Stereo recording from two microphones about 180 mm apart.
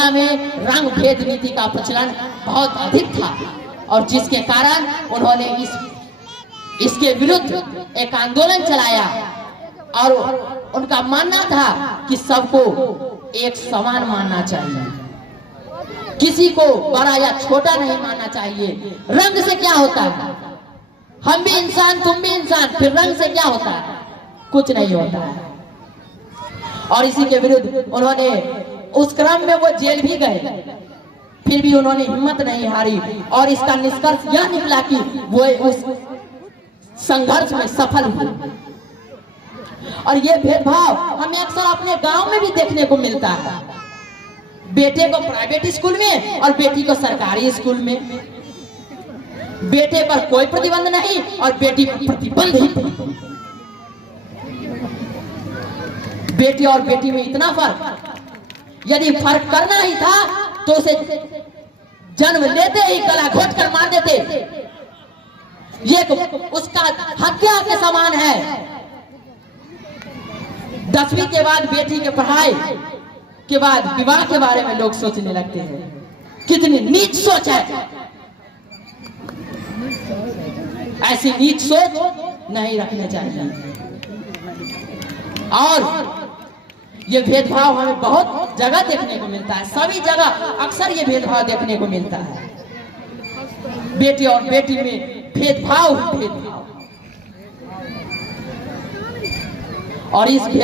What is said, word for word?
में रंग भेद नीति का प्रचलन बहुत अधिक था और जिसके कारण उन्होंने इस इसके विरुद्ध एक आंदोलन चलाया और उनका मानना था कि सबको एक समान मानना चाहिए, किसी को बड़ा या छोटा नहीं मानना चाहिए। रंग से क्या होता है? हम भी इंसान, तुम भी इंसान, फिर रंग से क्या होता है? कुछ नहीं होता है। और इसी के विरुद्ध उन्होंने उस क्रम में वो जेल भी गए, फिर भी उन्होंने हिम्मत नहीं हारी और इसका निष्कर्ष यह निकला कि वो उस संघर्ष में सफल हुए। और ये भेदभाव हमें अक्सर अपने गांव में भी देखने को मिलता है, बेटे को प्राइवेट स्कूल में और बेटी को सरकारी स्कूल में। बेटे पर कोई प्रतिबंध नहीं और बेटी पर प्रतिबंध ही। बेटी और बेटी में इतना फर्क, यदि फर्क करना ही था तो उसे जन्म लेते ही गला घोट कर मार देते। ये उसका हत्या के समान है। दसवीं के बाद बेटी के पढ़ाई के बाद विवाह के बारे में लोग सोचने लगते हैं। कितनी नीच सोच है। ऐसी नीच सोच नहीं रखनी चाहिए। और ये भेदभाव हमें बहुत जगह देखने को मिलता है, सभी जगह अक्सर ये भेदभाव देखने को मिलता है। बेटी और बेटी में भेदभाव भेदभाव और इस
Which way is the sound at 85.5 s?
25° right (ahead or behind).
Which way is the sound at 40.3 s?
25° right (ahead or behind).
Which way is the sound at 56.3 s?
25° right (ahead or behind).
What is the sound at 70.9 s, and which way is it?
A woman's voice, 25° right (ahead or behind).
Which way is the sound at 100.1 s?
25° right (ahead or behind).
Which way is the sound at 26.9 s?
25° right (ahead or behind).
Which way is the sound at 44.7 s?
25° right (ahead or behind).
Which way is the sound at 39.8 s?
25° right (ahead or behind).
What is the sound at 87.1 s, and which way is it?
A man's voice, 25° right (ahead or behind).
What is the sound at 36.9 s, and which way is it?
A man's voice, 25° right (ahead or behind).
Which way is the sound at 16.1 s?
25° right (ahead or behind).